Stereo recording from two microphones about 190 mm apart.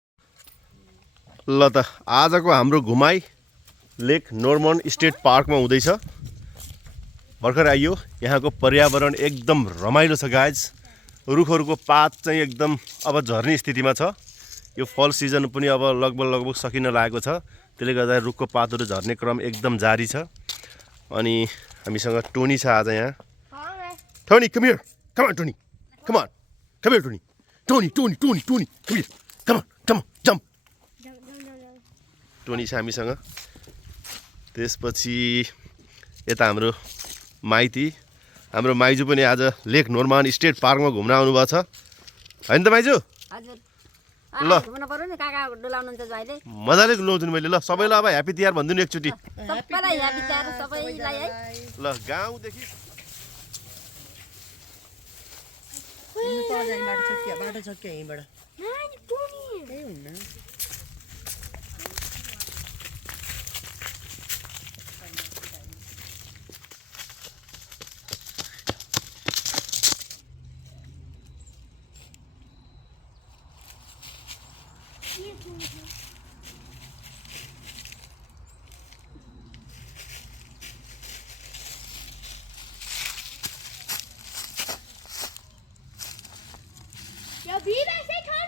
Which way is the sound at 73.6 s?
25° left (ahead or behind).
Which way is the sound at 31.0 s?
40° right (ahead or behind).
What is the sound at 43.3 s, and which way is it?
Speech, 20° right (ahead or behind).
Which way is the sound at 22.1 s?
5° right (ahead or behind).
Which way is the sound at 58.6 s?
25° left (ahead or behind).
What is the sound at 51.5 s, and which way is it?
Speech, 5° left (ahead or behind).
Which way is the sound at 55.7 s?
35° left (ahead or behind).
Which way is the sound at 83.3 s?
20° left (ahead or behind).